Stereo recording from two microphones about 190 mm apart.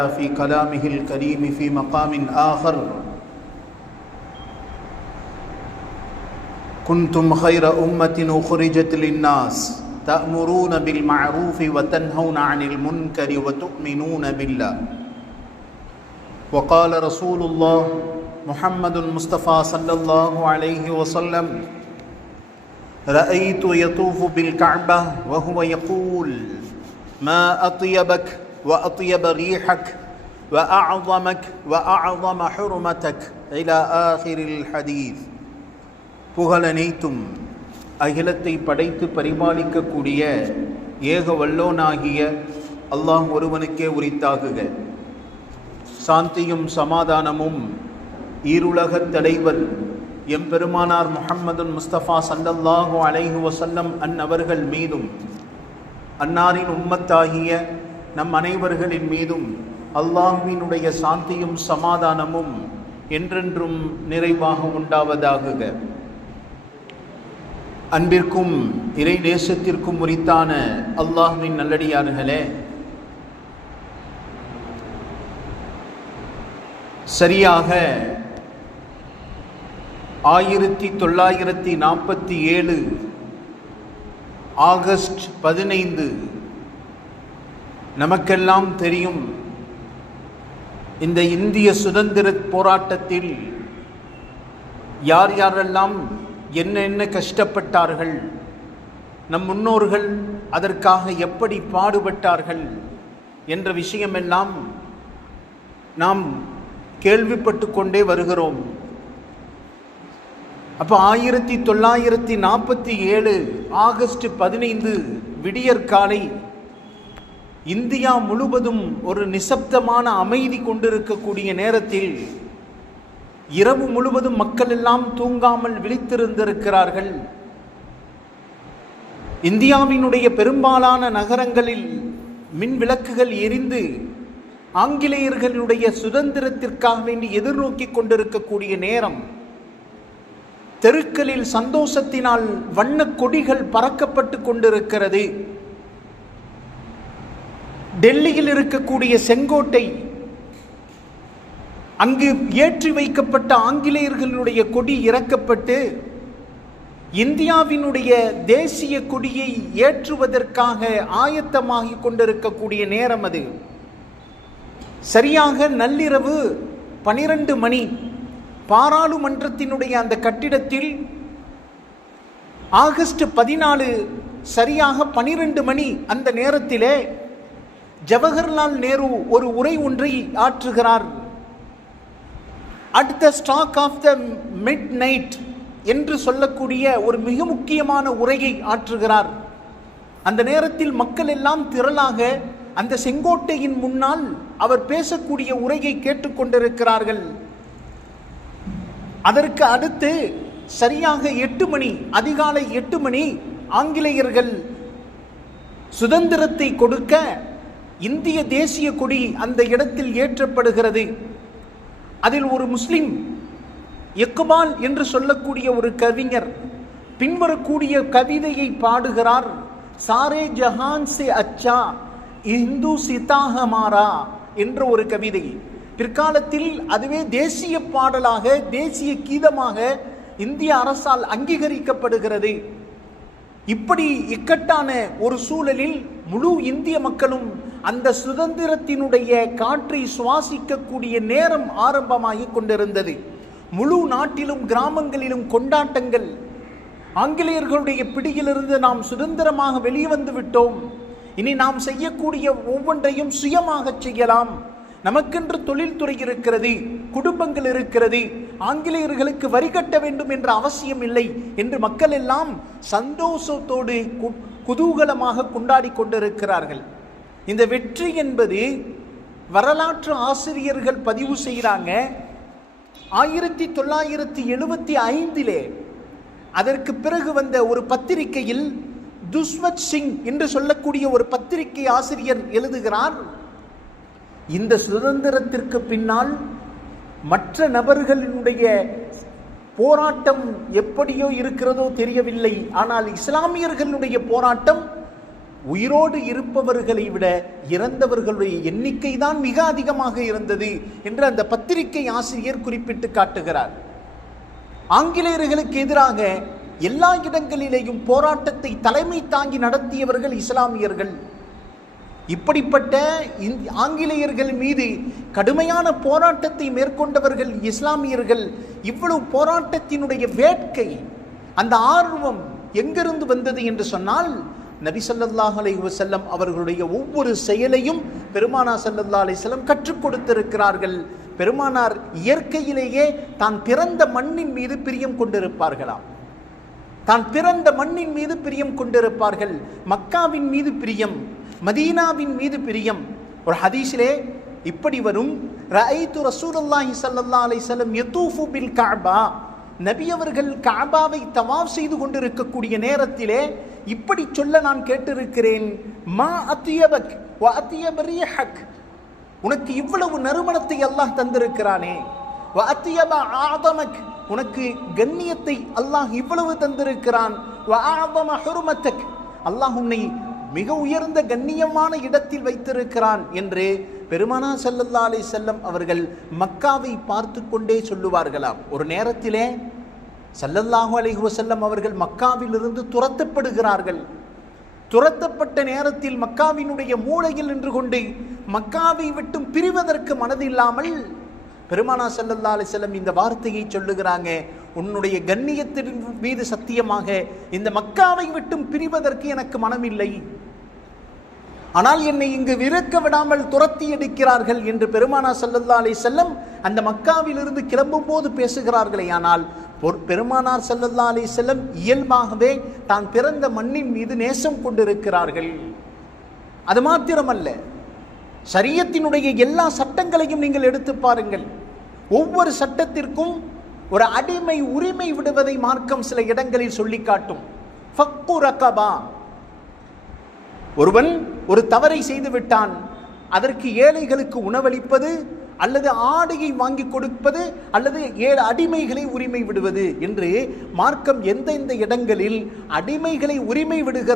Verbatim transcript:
في كلامه الكريم في مقام آخر كنتم خير أمة أخرجت للناس تأمرون بالمعروف وتنهون عن المنكر وتؤمنون بالله وقال رسول الله محمد المصطفى صلى الله عليه وسلم رأيت يطوف بالكعبة وهو يقول ما أطيبك وأطيب ريحك وأعظمك وأعظم حرمتك إلى آخر الحديث. புகழனைத்தும் அகிலத்தை படைத்து பரிபாலிக்கக்கூடிய ஏக வல்லோனாகிய அல்லாஹ் ஒருவனுக்கே உரித்தாகுக. சாந்தியும் சமாதானமும் ஈருலகத் தலைவர் எம்பெருமானார் முஹம்மதுன் முஸ்தபா ஸல்லல்லாஹு அலைஹி வஸல்லம் அன்னவர்கள் மீதும் அன்னாரின் உம்மத்தாகிய நம் அனைவர்களின் மீதும் அல்லாஹ்வினுடைய சாந்தியும் சமாதானமும் என்றென்றும் நிறைவாக உண்டாவதாகுக. அன்பிற்கும் இறை நேசத்திற்கும் உரித்தான அல்லாஹ்வின் நல்லடியார்களே, சரியாக ஆயிரத்தி தொள்ளாயிரத்தி நாற்பத்தி ஏழு ஆகஸ்ட் பதினைந்து நமக்கெல்லாம் தெரியும், இந்த இந்திய சுதந்திர போராட்டத்தில் யார் யாரெல்லாம் என்ன என்ன கஷ்டப்பட்டார்கள், நம் முன்னோர்கள் அதற்காக எப்படி பாடுபட்டார்கள் என்ற விஷயமெல்லாம் நாம் கேள்விப்பட்டு கொண்டே வருகிறோம். அப்போ ஆயிரத்தி தொள்ளாயிரத்தி நாற்பத்தி ஏழு ஆகஸ்ட் பதினைந்து விடியற்காலை இந்தியா முழுவதும் ஒரு நிசப்தமான அமைதி கொண்டிருக்கக்கூடிய நேரத்தில் இரவு முழுவதும் மக்கள் எல்லாம் தூங்காமல் விழித்திருந்திருக்கிறார்கள். இந்தியாவினுடைய பெரும்பாலான நகரங்களில் மின் விளக்குகள் எரிந்து ஆங்கிலேயர்களுடைய சுதந்திரத்திற்காக வேண்டி எதிர்நோக்கி கொண்டிருக்கக்கூடிய நேரம், தெருக்களில் சந்தோஷத்தினால் வண்ண கொடிகள் பறக்கப்பட்டு கொண்டிருக்கிறது. டெல்லியில் இருக்கக்கூடிய செங்கோட்டை, அங்கு ஏற்றி வைக்கப்பட்ட ஆங்கிலேயர்களுடைய கொடி இறக்கப்பட்டு இந்தியாவினுடைய தேசிய கொடியை ஏற்றுவதற்காக ஆயத்தமாகி கொண்டிருக்கக்கூடிய நேரம் அது. சரியாக நள்ளிரவு பனிரெண்டு மணி பாராளுமன்றத்தினுடைய அந்த கட்டிடத்தில் ஆகஸ்ட் பதினாலு சரியாக பனிரெண்டு மணி அந்த நேரத்திலே ஜவஹர்லால் நேரு ஒரு உரை ஒன்றை ஆற்றுகிறார். At the stock of the mid night என்று சொல்லக்கூடிய ஒரு மிக முக்கியமான உரையை ஆற்றுகிறார். அந்த நேரத்தில் மக்கள் எல்லாம் திரளாக அந்த செங்கோட்டையின் முன்னால் அவர் பேசக்கூடிய உரையை கேட்டுக்கொண்டிருக்கிறார்கள். அதற்கு அடுத்து சரியாக எட்டு மணி, அதிகாலை எட்டு மணி, ஆங்கிலேயர்கள் சுதந்திரத்தை கொடுக்க இந்திய தேசிய கொடி அந்த இடத்தில் ஏற்றப்படுகிறது. அதில் ஒரு முஸ்லிம் இக்பால் என்று சொல்லக்கூடிய ஒரு கவிஞர் பின்வரக்கூடிய கவிதையை பாடுகிறார். சாரே ஜஹான் சே அச்சா இந்து சிதா ஹமாரா என்ற ஒரு கவிதை. பிற்காலத்தில் அதுவே தேசிய பாடலாக, தேசிய கீதமாக இந்திய அரசால் அங்கீகரிக்கப்படுகிறது. இப்படி இக்கட்டான ஒரு சூழலில் முழு இந்திய மக்களும் அந்த சுதந்திரத்தினுடைய காற்றை சுவாசிக்கக்கூடிய நேரம் ஆரம்பமாகி கொண்டிருந்தது. முழு நாட்டிலும் கிராமங்களிலும் கொண்டாட்டங்கள். ஆங்கிலேயர்களுடைய பிடியிலிருந்து நாம் சுதந்திரமாக வெளிவந்து விட்டோம், இனி நாம் செய்யக்கூடிய ஒவ்வொன்றையும் சுயமாக செய்யலாம், நமக்கென்று தொழில்துறை இருக்கிறது, குடும்பங்கள் இருக்கிறது, ஆங்கிலேயர்களுக்கு வரி கட்ட வேண்டும் என்ற அவசியம் இல்லை என்று மக்கள் எல்லாம் சந்தோஷத்தோடு குதூகலமாக கொண்டாடி கொண்டிருக்கிறார்கள். இந்த வெற்றி என்பது வரலாற்று ஆசிரியர்கள் பதிவு செய்கிறாங்க, ஆயிரத்தி தொள்ளாயிரத்தி எழுபத்தி ஐந்திலே அதற்கு பிறகு வந்த ஒரு பத்திரிகையில் துஷ்வத் சிங் என்று சொல்லக்கூடிய ஒரு பத்திரிகை ஆசிரியர் எழுதுகிறார், இந்த சுதந்திரத்திற்கு பின்னால் மற்ற நபர்களினுடைய போராட்டம் எப்படியோ இருக்கிறதோ தெரியவில்லை, ஆனால் இஸ்லாமியர்களுடைய போராட்டம் உயிரோடு இருப்பவர்களை விட இறந்தவர்களுடைய எண்ணிக்கை தான் மிக அதிகமாக இருந்தது என்று அந்த பத்திரிகை ஆசிரியர் குறிப்பிட்டு காட்டுகிறார். ஆங்கிலேயர்களுக்கு எதிராக எல்லா இடங்களிலேயும் போராட்டத்தை தலைமை தாங்கி நடத்தியவர்கள் இஸ்லாமியர்கள். இப்படிப்பட்ட ஆங்கிலேயர்கள் மீது கடுமையான போராட்டத்தை மேற்கொண்டவர்கள் இஸ்லாமியர்கள். இவ்வளவு போராட்டத்தினுடைய வேட்கை, அந்த ஆர்வம் எங்கிருந்து வந்தது என்று சொன்னால், நபி ஸல்லல்லாஹு அலைஹி வஸல்லம் அவர்களுடைய ஒவ்வொரு செயலையும் பெருமானார் ஸல்லல்லாஹு அலைஹி வஸல்லம் கற்றுக் கொடுத்திருக்கிறார்கள். பெருமானார் இயற்கையிலேயே தான் பிறந்த மண்ணின் மீது பிரியம் கொண்டிருப்பார்களாம். தான் பிறந்த மண்ணின் மீது பிரியம் கொண்டிருப்பார்கள். மக்காவின் மீது பிரியம், மதீனாவின் மீது பிரியம். ஒரு ஹதீஸிலே இப்படி வரும், ரஅய்து ரசூலுல்லாஹி ஸல்லல்லாஹு அலைஹி வஸல்லம் யதூஃபு பில் கஅபா, நபி அவர்கள் கஅபாவை தவாஃப் செய்து கொண்டிருக்கக்கூடிய நேரத்திலே இப்படி சொல்ல நான் கேட்டிருக்கிறேன், மா அத்யபக் வ அத்யப ரீஹக், உனக்கு இவ்வளவு நறுமணத்தை அல்லாஹ் தந்திருக்கிறானே, வ அத்யப ஆதமக், உனக்கு கண்ணியத்தை அல்லாஹ் இவ்வளவு தந்திருக்கிறான், வ ஆதம ஹுர்மத்தக், அல்லாஹ் உன்னை மிக உயர்ந்த கண்ணியமான இடத்தில் வைத்திருக்கிறான் என்று பெருமானார் ஸல்லல்லாஹு அலைஹி வஸல்லம் அவர்கள் மக்காவை பார்த்து கொண்டே சொல்லுவார்களாம். ஒரு நேரத்திலே ஸல்லல்லாஹு அலைஹி வஸல்லம் அவர்கள் மக்காவிலிருந்து துரத்தப்படுகிறார்கள். துரத்தப்பட்ட நேரத்தில் மக்காவினுடைய மூலையில் நின்று கொண்டு மக்காவை விட்டும் பிரிவதற்கு மனதில்லாமல் பெருமானார் ஸல்லல்லாஹு அலைஹி வஸல்லம் இந்த வார்த்தையை சொல்லுகிறாங்க, உன்னுடைய கண்ணியத்தின் மீது சத்தியமாக இந்த மக்காவை விட்டும் பிரிவதற்கு எனக்கு மனமில்லை, ஆனால் என்னை இங்கு விரக்க விடாமல் துரத்தி எடுக்கிறார்கள் என்று பெருமானார் ஸல்லல்லாஹு அலைஹி வஸல்லம் அந்த மக்காவிலிருந்து கிளம்பும் போது பேசுகிறார்களே. ஆனால் பெருமானார் ஸல்லல்லாஹு அலைஹி வஸல்லம் இயல்பாகவே தான் பிறந்த மண்ணின் மீது நேசம் கொண்டிருக்கிறார்கள். அது மாத்திரமல்ல, ஷரியத்தினுடைய எல்லா சட்டங்களையும் நீங்கள் எடுத்து பாருங்கள். ஒவ்வொரு சட்டத்திற்கும் ஒரு அடிமை உரிமை விடுவதை மார்க்கம் சில இடங்களில் சொல்லி காட்டும். ஃபக்கு ரகபா, ஒருவன் ஒரு தவறை செய்து விட்டான், அதற்கு ஏழைகளுக்கு உணவளிப்பது அல்லது ஆடையை வாங்கி கொடுப்பது அல்லது ஏழு அடிமைகளை உரிமை விடுவது என்று மார்க்கம் எந்தெந்த இடங்களில் அடிமைகளை உரிமை விடுகிறது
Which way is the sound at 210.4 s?
5° right (ahead or behind).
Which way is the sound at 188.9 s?
Centre (ahead or behind).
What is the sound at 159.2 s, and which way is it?
A man's voice, 35° left (ahead or behind).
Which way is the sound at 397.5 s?
Centre (ahead or behind).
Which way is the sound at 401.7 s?
Centre (ahead or behind).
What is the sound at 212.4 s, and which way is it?
A woman's voice, 5° right (ahead or behind).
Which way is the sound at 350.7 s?
5° left (ahead or behind).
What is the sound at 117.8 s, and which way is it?
A man's voice, centre (ahead or behind).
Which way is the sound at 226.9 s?
5° right (ahead or behind).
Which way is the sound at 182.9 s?
Centre (ahead or behind).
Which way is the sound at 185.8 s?
Centre (ahead or behind).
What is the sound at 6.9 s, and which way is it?
A man's voice, centre (ahead or behind).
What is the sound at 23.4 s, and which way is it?
A man's voice, 5° right (ahead or behind).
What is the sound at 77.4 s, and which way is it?
A man's voice, centre (ahead or behind).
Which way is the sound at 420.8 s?
5° right (ahead or behind).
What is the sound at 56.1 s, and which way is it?
A man's voice, centre (ahead or behind).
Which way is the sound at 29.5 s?
Centre (ahead or behind).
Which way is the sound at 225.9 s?
5° right (ahead or behind).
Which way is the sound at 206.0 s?
Centre (ahead or behind).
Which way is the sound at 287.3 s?
10° right (ahead or behind).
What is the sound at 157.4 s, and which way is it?
A man's voice, centre (ahead or behind).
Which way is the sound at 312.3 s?
5° right (ahead or behind).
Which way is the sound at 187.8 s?
Centre (ahead or behind).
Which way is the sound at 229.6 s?
5° right (ahead or behind).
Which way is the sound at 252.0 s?
5° right (ahead or behind).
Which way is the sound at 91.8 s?
Centre (ahead or behind).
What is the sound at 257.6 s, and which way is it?
A man's voice, 10° right (ahead or behind).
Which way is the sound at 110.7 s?
Centre (ahead or behind).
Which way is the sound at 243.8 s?
5° right (ahead or behind).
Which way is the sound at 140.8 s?
Centre (ahead or behind).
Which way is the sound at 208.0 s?
35° left (ahead or behind).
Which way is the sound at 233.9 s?
Centre (ahead or behind).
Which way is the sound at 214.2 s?
5° right (ahead or behind).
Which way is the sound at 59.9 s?
5° right (ahead or behind).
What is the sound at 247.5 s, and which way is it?
A man's voice, 5° right (ahead or behind).